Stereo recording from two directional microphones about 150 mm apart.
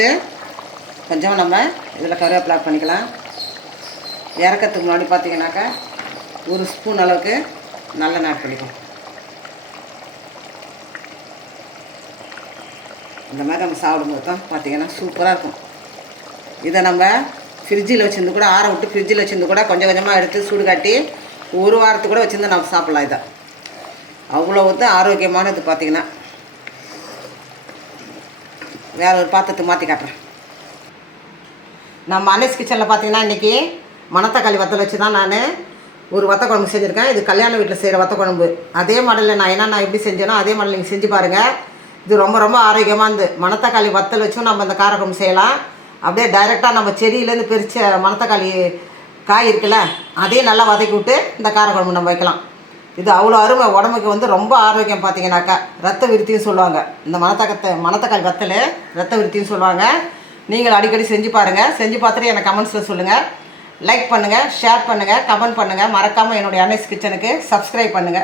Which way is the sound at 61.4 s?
10° right (ahead or behind).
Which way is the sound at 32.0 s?
10° right (ahead or behind).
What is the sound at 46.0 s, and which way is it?
Speech, 20° right (ahead or behind).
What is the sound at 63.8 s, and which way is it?
Speech, 15° right (ahead or behind).